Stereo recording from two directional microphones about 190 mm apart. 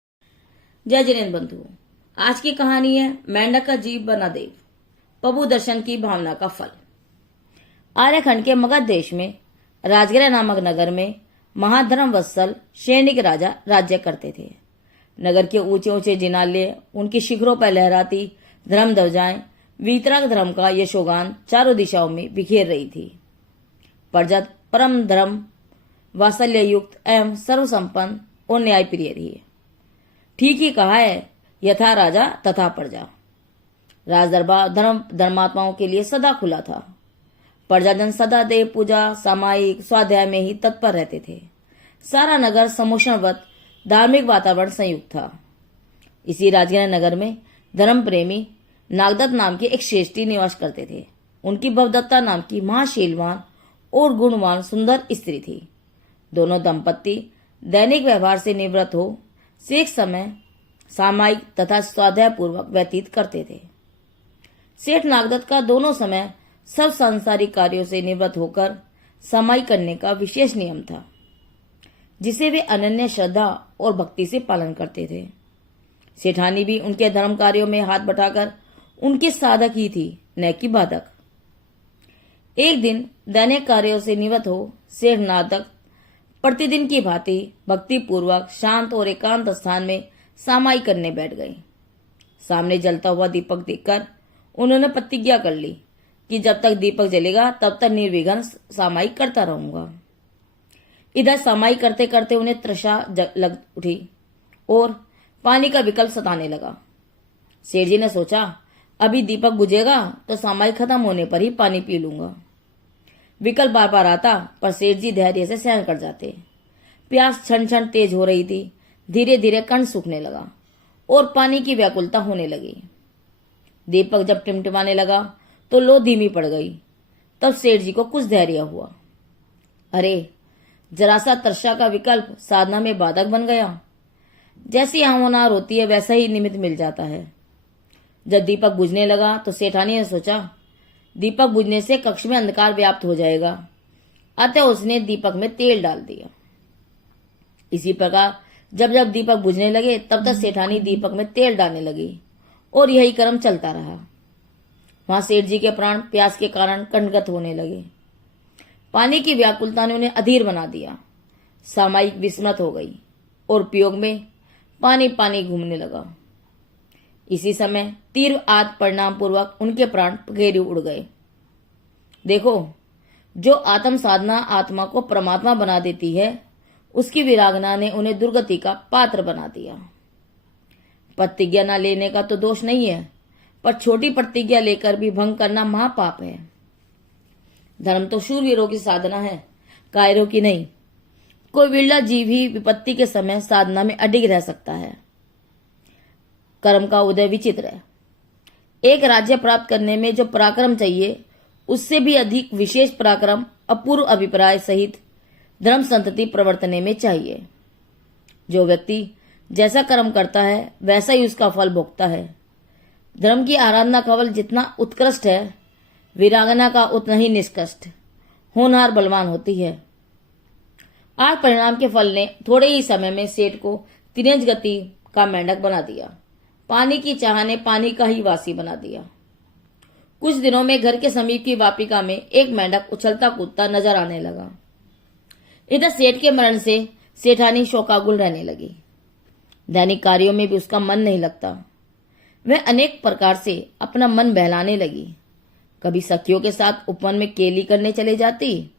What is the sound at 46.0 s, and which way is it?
A woman's voice, 40° left (ahead or behind).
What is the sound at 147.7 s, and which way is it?
Speech, 40° left (ahead or behind).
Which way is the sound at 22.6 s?
45° left (ahead or behind).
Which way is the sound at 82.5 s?
45° left (ahead or behind).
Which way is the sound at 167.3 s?
45° left (ahead or behind).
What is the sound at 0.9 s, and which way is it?
A woman's voice, 50° left (ahead or behind).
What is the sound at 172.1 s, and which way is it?
Speech, 40° left (ahead or behind).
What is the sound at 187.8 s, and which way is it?
A woman's voice, 45° left (ahead or behind).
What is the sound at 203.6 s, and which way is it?
A woman's voice, 40° left (ahead or behind).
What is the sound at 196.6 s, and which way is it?
A woman's voice, 40° left (ahead or behind).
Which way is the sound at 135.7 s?
40° left (ahead or behind).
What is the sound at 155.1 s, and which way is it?
Speech, 40° left (ahead or behind).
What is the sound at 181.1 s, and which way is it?
Speech, 45° left (ahead or behind).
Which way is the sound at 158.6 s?
45° left (ahead or behind).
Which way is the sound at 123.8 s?
40° left (ahead or behind).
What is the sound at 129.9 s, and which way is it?
A woman's voice, 45° left (ahead or behind).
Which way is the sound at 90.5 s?
45° left (ahead or behind).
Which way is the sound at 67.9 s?
45° left (ahead or behind).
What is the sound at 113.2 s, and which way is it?
A woman's voice, 40° left (ahead or behind).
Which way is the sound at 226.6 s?
45° left (ahead or behind).